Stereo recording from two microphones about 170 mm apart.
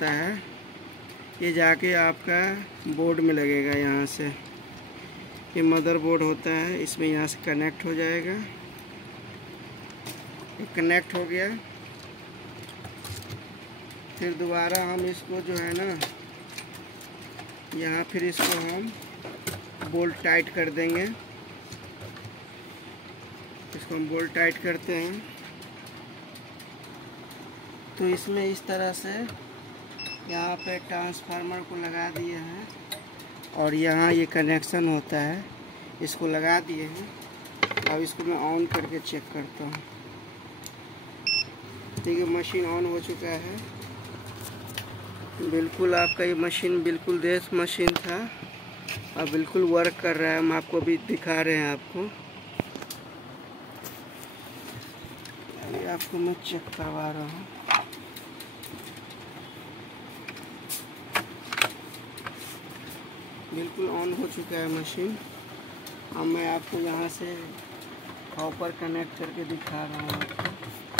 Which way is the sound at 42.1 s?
55° left (ahead or behind).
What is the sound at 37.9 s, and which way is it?
Speech, 50° left (ahead or behind).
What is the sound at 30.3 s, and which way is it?
Speech, 55° left (ahead or behind).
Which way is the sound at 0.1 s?
85° left.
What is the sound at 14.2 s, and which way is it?
Speech, 60° left (ahead or behind).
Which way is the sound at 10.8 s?
80° left.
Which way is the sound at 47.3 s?
5° left (ahead or behind).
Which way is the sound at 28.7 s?
70° left (ahead or behind).